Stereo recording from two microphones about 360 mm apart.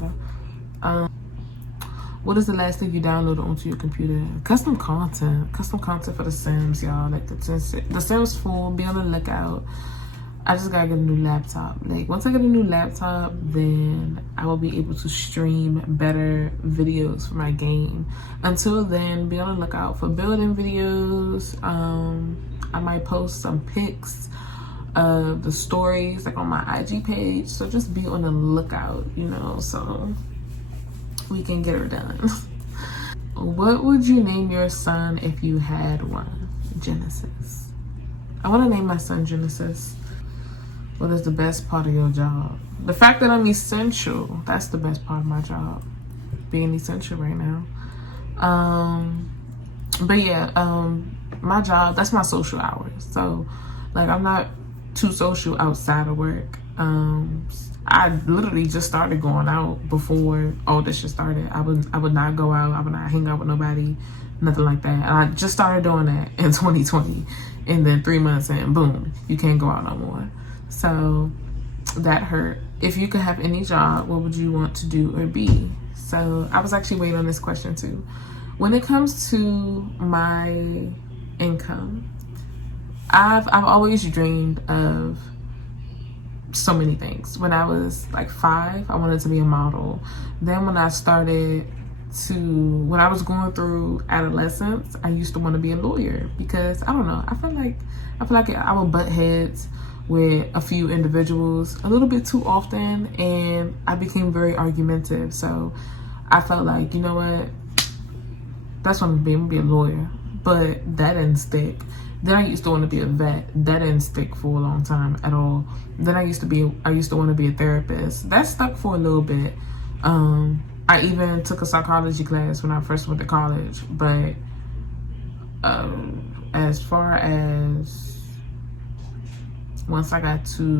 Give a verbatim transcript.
Um, what is the last thing you downloaded onto your computer? Custom content. Custom content for The Sims, y'all. Like the, the Sims four, be on the lookout. I just gotta get a new laptop. Like once I get a new laptop, then I will be able to stream better videos for my game. Until then, be on the lookout for building videos. Um, I might post some pics of the stories like on my I G page. So just be on the lookout, you know, so we can get her done. What would you name your son if you had one? Genesis. I want to name my son Genesis. What is the best part of your job? The fact that I'm essential. That's the best part of my job. Being essential right now. Um, but yeah, um, my job, that's my social hours. So like I'm not too social outside of work. Um, I literally just started going out before all this shit started. I would I would not go out. I would not hang out with nobody. Nothing like that. And I just started doing that in twenty twenty. And then three months in, boom, you can't go out no more. So that hurt. If you could have any job, what would you want to do or be? So I was actually waiting on this question too. When it comes to my income, I've I've always dreamed of so many things. When I was like five, I wanted to be a model. Then when I started to, when I was going through adolescence, I used to want to be a lawyer because I don't know. I feel like I feel like I would butt heads with a few individuals a little bit too often, and I became very argumentative. So I felt like, you know what, that's what I'm gonna be, I'm gonna be a lawyer. But that didn't stick. Then I used to want to be a vet. That didn't stick for a long time at all. Then I used to be I used to want to be a therapist. That stuck for a little bit. Um, I even took a psychology class when I first went to college. But um, as far as once I got to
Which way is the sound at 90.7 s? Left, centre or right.
Centre.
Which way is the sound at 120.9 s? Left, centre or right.
Centre.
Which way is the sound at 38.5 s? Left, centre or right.
Centre.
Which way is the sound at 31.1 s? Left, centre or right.
Centre.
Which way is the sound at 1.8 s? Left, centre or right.
Centre.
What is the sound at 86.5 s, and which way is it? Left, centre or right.
Speech, centre.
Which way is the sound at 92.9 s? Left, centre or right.
Centre.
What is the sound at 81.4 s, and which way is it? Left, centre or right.
Speech, centre.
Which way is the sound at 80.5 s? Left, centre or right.
Right.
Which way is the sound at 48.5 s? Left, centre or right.
Right.